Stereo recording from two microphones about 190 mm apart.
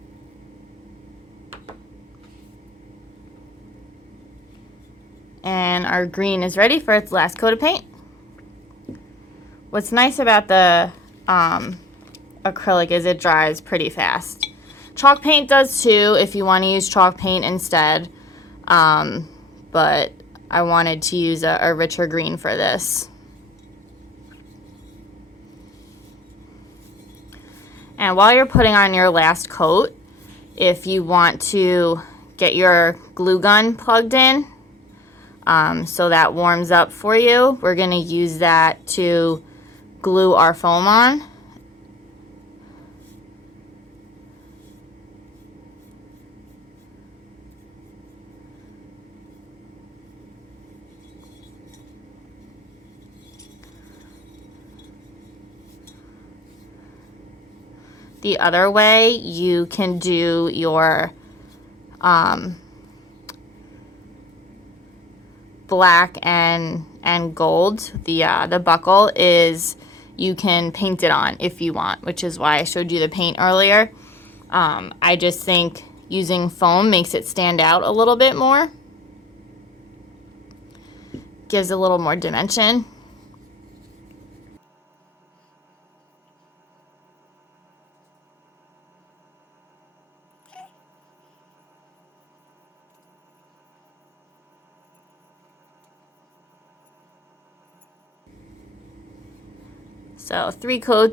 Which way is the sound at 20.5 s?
15° left (ahead or behind).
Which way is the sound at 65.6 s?
15° left (ahead or behind).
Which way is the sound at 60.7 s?
15° left (ahead or behind).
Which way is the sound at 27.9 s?
10° left (ahead or behind).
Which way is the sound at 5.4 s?
15° left (ahead or behind).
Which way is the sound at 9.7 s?
15° left (ahead or behind).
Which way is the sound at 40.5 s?
15° left (ahead or behind).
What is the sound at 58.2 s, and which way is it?
Speech, 15° left (ahead or behind).